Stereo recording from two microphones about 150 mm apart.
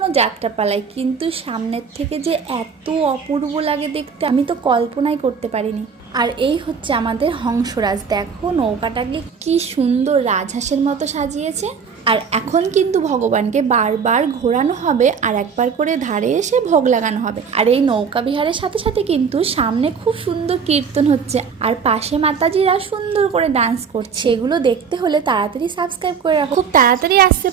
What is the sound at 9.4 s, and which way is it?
A woman's voice, 45° right (ahead or behind).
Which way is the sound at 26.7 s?
75° right (ahead or behind).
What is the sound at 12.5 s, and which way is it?
A woman's voice, 50° right (ahead or behind).